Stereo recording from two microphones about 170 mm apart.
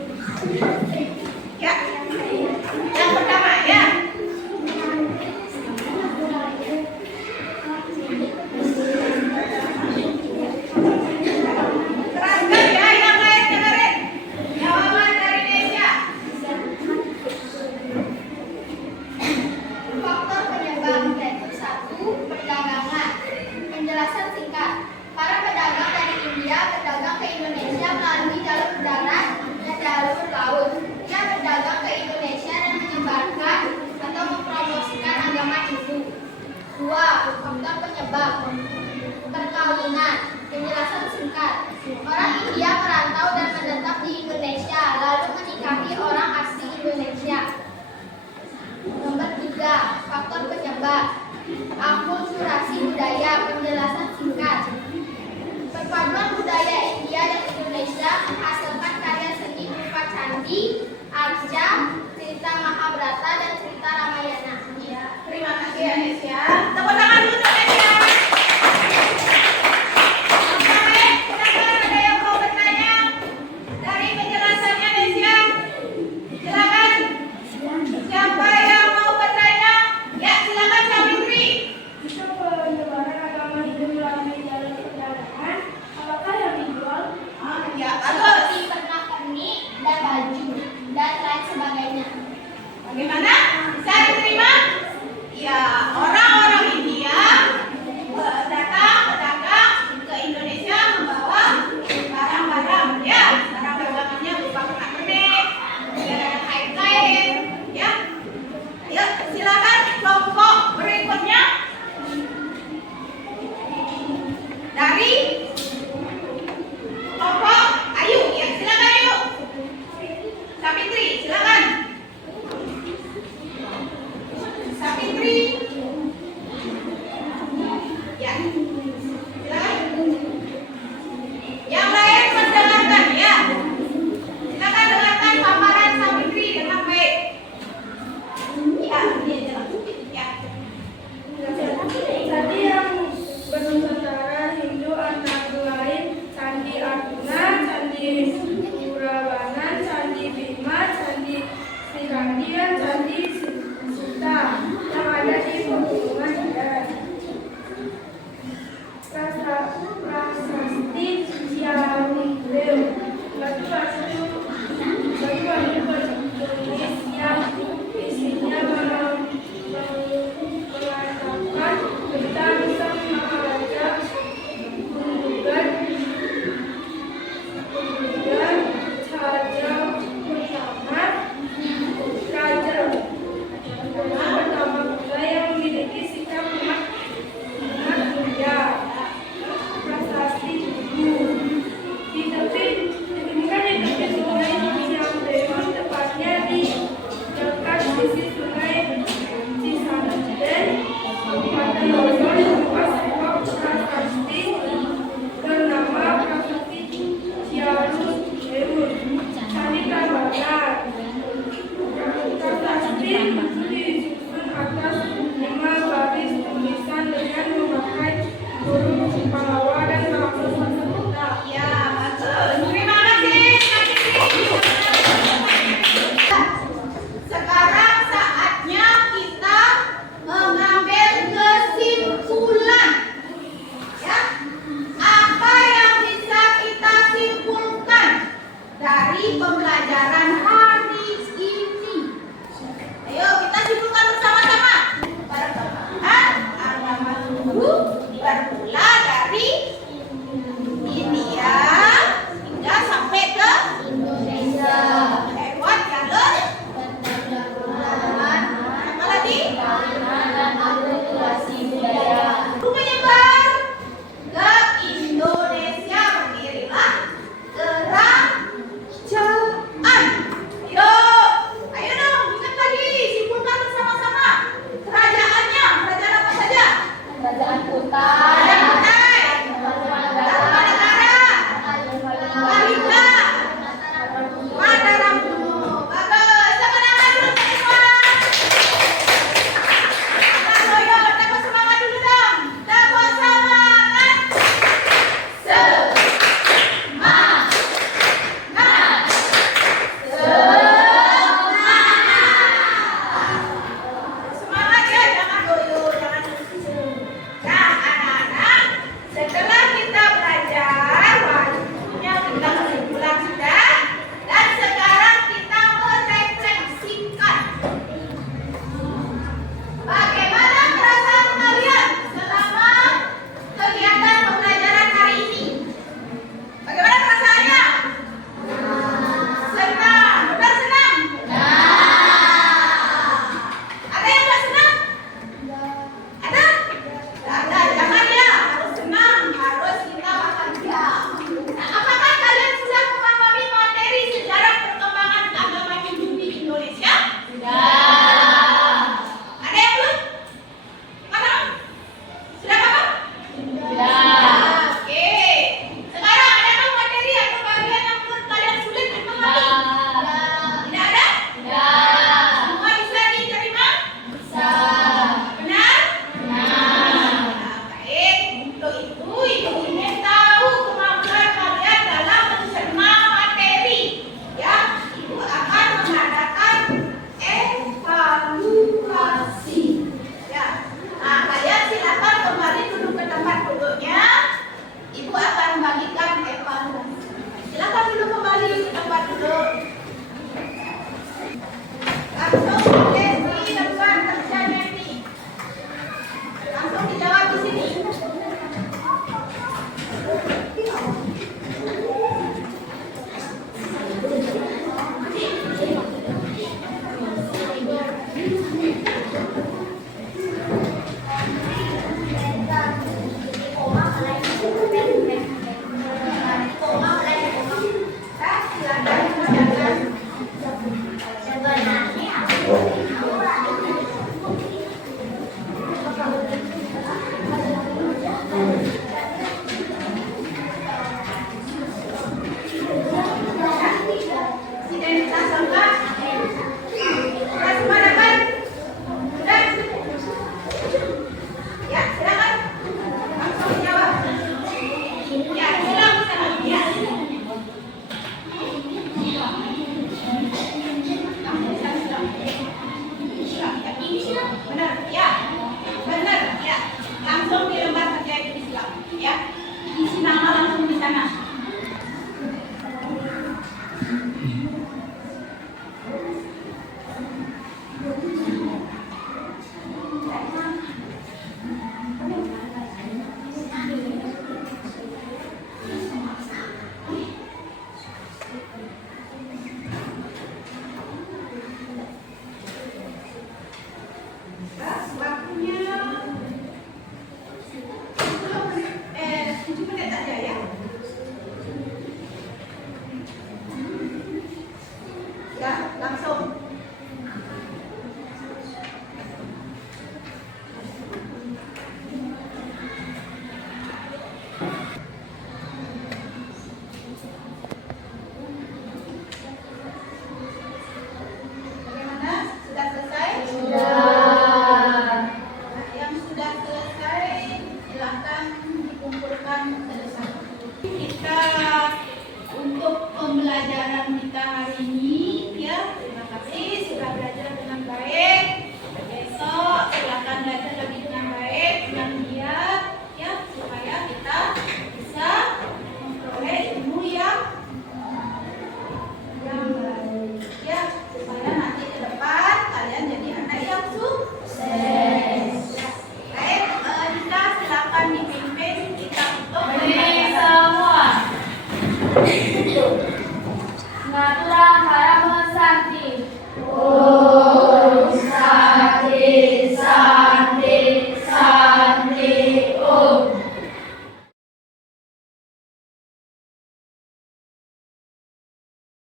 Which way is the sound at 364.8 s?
Centre (ahead or behind).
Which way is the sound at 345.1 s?
Centre (ahead or behind).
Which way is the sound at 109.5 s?
Centre (ahead or behind).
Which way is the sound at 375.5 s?
Centre (ahead or behind).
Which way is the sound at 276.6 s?
Centre (ahead or behind).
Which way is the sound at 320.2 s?
Centre (ahead or behind).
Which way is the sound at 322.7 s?
Centre (ahead or behind).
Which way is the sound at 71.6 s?
Centre (ahead or behind).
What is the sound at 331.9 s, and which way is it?
Music, centre (ahead or behind).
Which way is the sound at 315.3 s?
Centre (ahead or behind).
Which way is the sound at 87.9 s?
Centre (ahead or behind).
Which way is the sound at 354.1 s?
Centre (ahead or behind).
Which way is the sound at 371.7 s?
Centre (ahead or behind).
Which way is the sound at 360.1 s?
20° right (ahead or behind).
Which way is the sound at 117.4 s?
Centre (ahead or behind).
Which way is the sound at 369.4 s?
Centre (ahead or behind).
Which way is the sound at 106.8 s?
Centre (ahead or behind).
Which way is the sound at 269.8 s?
Centre (ahead or behind).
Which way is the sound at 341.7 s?
Centre (ahead or behind).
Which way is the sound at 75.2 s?
Centre (ahead or behind).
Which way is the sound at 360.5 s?
Centre (ahead or behind).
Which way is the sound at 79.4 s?
Centre (ahead or behind).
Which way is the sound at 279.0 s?
Centre (ahead or behind).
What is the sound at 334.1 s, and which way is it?
Children playing, centre (ahead or behind).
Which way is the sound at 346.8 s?
Centre (ahead or behind).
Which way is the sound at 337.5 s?
Centre (ahead or behind).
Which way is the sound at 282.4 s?
Centre (ahead or behind).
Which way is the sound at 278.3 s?
Centre (ahead or behind).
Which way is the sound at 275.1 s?
Centre (ahead or behind).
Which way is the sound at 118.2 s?
Centre (ahead or behind).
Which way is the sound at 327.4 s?
Centre (ahead or behind).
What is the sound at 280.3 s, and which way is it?
Chatter, centre (ahead or behind).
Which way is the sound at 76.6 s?
Centre (ahead or behind).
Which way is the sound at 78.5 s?
Centre (ahead or behind).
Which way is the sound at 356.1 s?
Centre (ahead or behind).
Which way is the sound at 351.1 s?
Centre (ahead or behind).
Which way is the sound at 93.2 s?
Centre (ahead or behind).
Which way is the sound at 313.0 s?
Centre (ahead or behind).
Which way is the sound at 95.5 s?
Centre (ahead or behind).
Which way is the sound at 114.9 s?
Centre (ahead or behind).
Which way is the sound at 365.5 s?
Centre (ahead or behind).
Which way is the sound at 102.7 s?
Centre (ahead or behind).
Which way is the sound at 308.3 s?
Centre (ahead or behind).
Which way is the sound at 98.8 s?
Centre (ahead or behind).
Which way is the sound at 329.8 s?
Centre (ahead or behind).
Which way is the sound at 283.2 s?
Centre (ahead or behind).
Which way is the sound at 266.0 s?
Centre (ahead or behind).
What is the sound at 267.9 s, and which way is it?
Child singing, centre (ahead or behind).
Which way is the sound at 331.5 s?
Centre (ahead or behind).